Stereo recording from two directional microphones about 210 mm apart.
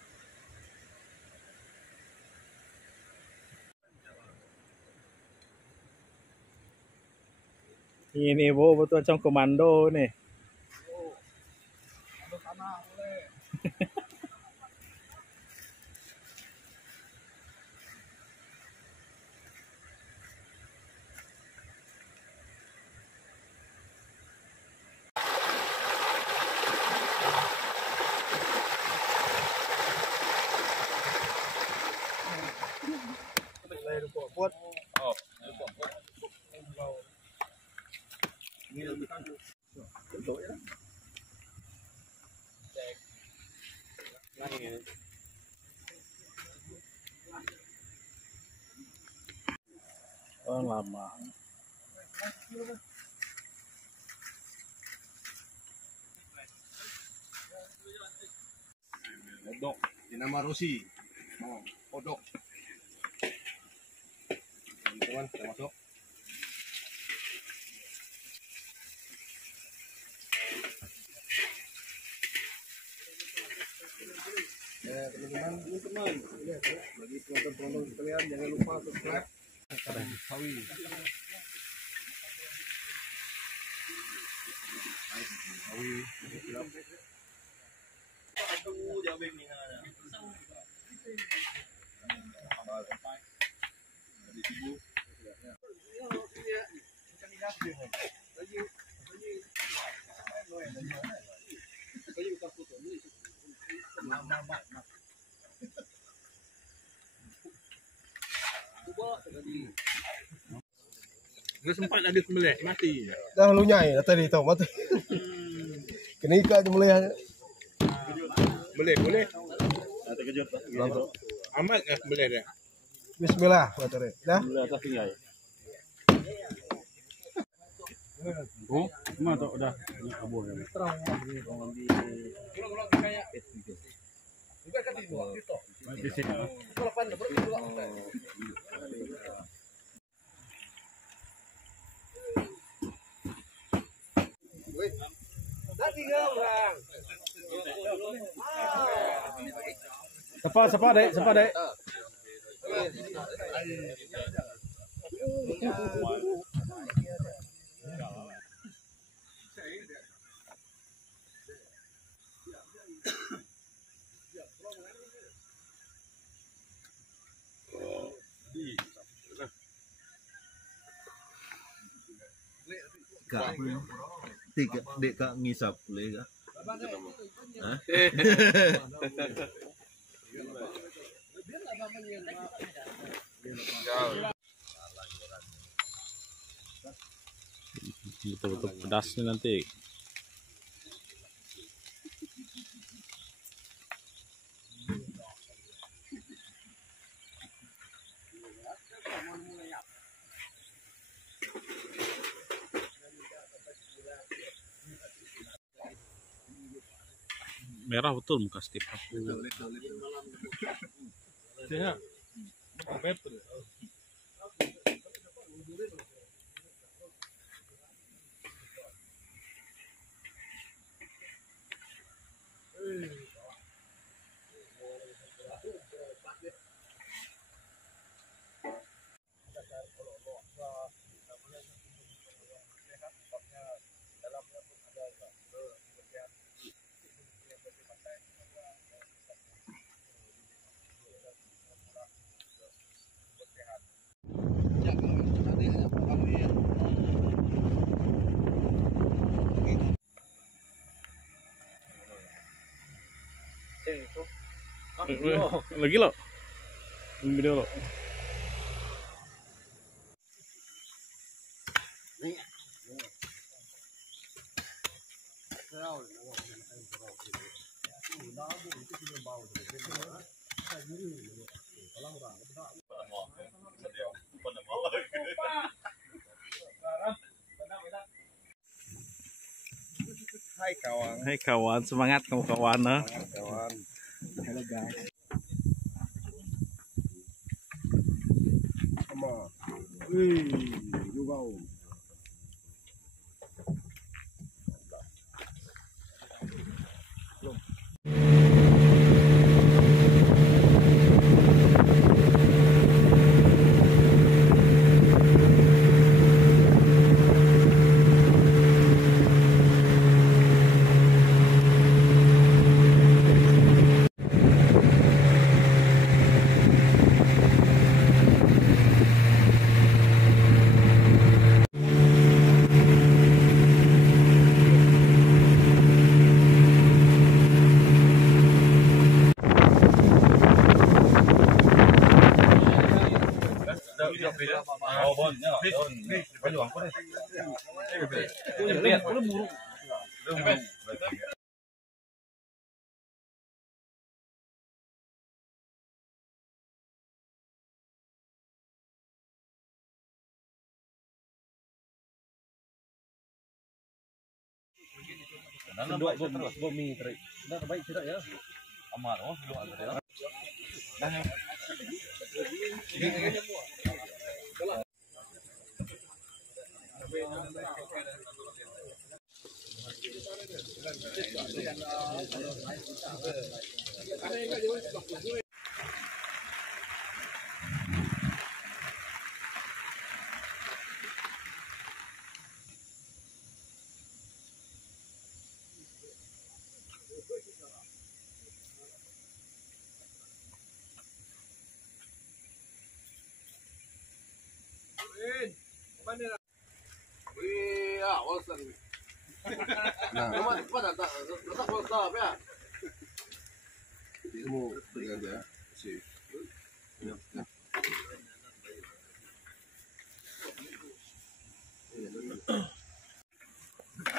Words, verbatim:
Ini nih, Bo, betul macam komando nih. Oh, komando tanah boleh. Buat. Oh, buat. Ini lebih tangguh. Bentuk ya. Cek. Lagi ya. Oh, lama. Odok, dinama Rosi. Oh, odok. Teman-teman, kita masuk. Ya teman-teman, teman-teman, bagi penonton-penonton sekalian jangan lupa subscribe. Sawi. Sawi. Aduh, jabeng ni ada. Tambah sampai. Di situ. Ya, kita ni nak dia. Lagi, lagi. Lagi buka foto ni. Mama mak. Cuba tadi. Dia sempat ada sembelih mati. Dah lunyai dah tadi tahu mati. Kena ikat sembelih. Boleh, boleh. Dah terkejut dah. Amat dah sembelih dia. Bismillah batere. Dah. Bismillah tak tinggal. Oh, mana tak dah kabur dah. Terang di orang di. Kalau kayak juga kan di luar itu. Di sini. Kalau pandai berdua. Weh. Dah tiga orang. Siapa siapa dek? Siapa dek? Kak, tiga dek kak ngisap boleh kak? Hah? Betul-betul pedasnya nanti. Merah betul muka Steve. Sehat. Betul. Lagi lo, video lo. Hai kawan. Hai kawan, semangat kamu kawan, nah. Kawan. Halo guys. Come on. Wih, juga. Oh, bon, bon, baju apa nih? Lihat, belum buruk. Dua terus, bumi terus. Sudah terbaik tidak ya? Amat, oh, dua ada ya. Wih, ah, bosan. Nah, cuma pada tak, tak bosan ya. Kamu pegang ya, sih. Ya, ya.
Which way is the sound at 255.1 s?
Centre (ahead or behind).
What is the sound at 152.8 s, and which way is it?
Snake, 10° right (ahead or behind).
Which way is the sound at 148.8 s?
45° right (ahead or behind).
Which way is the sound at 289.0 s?
35° left (ahead or behind).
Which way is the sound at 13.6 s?
Centre (ahead or behind).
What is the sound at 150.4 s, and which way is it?
Speech, 40° left (ahead or behind).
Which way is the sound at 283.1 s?
10° left (ahead or behind).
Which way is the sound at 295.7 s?
55° left (ahead or behind).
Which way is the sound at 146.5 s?
40° right (ahead or behind).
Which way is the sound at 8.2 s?
5° right (ahead or behind).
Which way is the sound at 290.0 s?
40° left (ahead or behind).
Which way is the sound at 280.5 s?
Centre (ahead or behind).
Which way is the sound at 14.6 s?
40° right (ahead or behind).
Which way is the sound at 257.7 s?
40° right (ahead or behind).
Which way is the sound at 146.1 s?
35° right (ahead or behind).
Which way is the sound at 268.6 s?
5° right (ahead or behind).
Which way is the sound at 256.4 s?
50° right (ahead or behind).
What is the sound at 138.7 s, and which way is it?
Bird, 40° left (ahead or behind).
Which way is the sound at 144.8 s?
40° right (ahead or behind).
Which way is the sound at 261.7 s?
15° left (ahead or behind).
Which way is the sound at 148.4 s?
30° right (ahead or behind).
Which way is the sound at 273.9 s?
Centre (ahead or behind).